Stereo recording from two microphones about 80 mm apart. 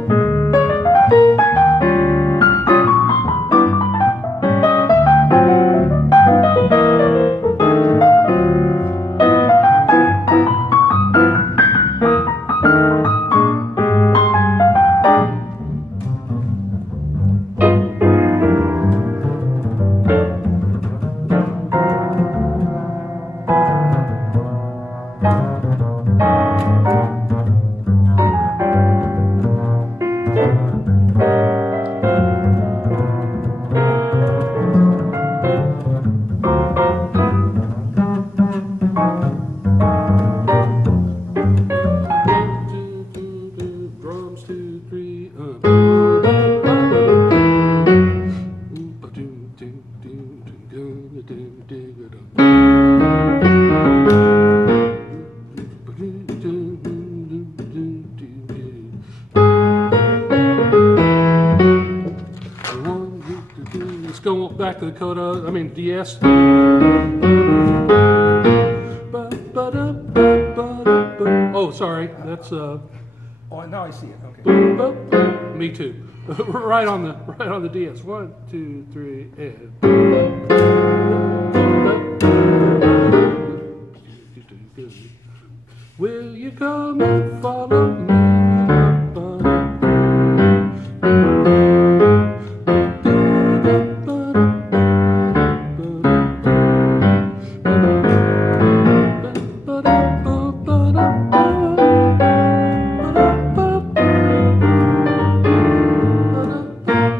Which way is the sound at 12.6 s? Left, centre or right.
Left.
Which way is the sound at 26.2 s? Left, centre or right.
Right.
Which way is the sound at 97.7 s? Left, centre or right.
Left.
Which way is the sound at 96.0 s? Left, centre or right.
Left.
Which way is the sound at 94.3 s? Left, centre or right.
Left.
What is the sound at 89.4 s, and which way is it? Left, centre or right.
Piano, left.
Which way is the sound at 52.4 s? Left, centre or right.
Left.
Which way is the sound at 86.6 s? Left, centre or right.
Centre.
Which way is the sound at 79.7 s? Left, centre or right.
Left.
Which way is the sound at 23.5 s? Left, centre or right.
Right.